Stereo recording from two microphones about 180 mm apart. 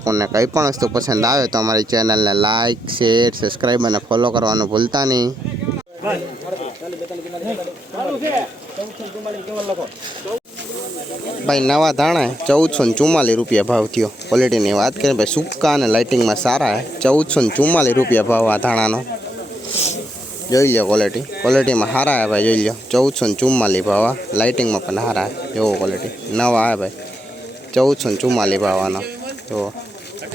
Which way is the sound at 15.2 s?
5° left (ahead or behind).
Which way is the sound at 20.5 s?
15° left (ahead or behind).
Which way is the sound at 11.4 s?
5° left (ahead or behind).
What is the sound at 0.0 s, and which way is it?
Speech, 20° right (ahead or behind).